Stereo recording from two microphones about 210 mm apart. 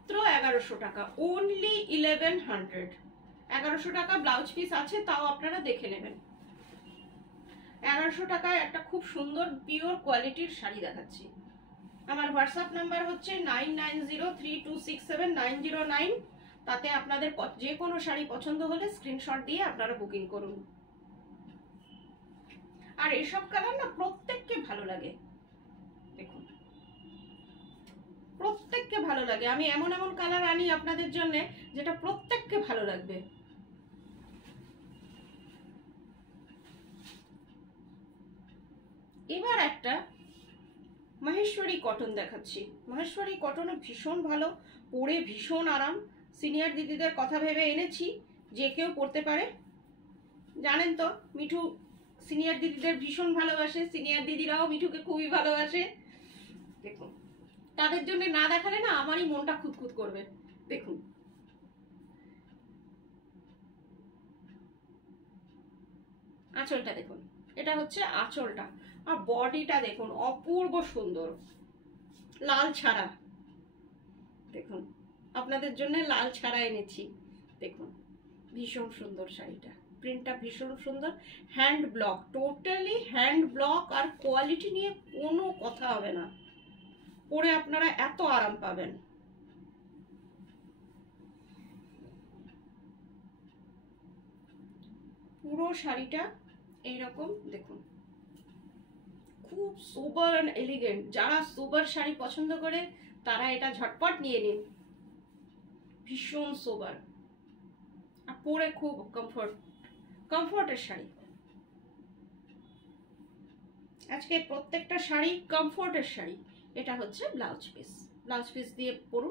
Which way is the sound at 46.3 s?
20° right (ahead or behind).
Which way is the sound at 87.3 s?
25° right (ahead or behind).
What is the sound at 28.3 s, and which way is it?
A woman's voice, 20° right (ahead or behind).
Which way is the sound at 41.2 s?
20° right (ahead or behind).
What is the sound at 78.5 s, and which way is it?
A woman's voice, 25° right (ahead or behind).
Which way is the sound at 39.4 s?
15° right (ahead or behind).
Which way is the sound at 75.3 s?
25° right (ahead or behind).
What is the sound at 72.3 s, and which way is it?
A woman's voice, 25° right (ahead or behind).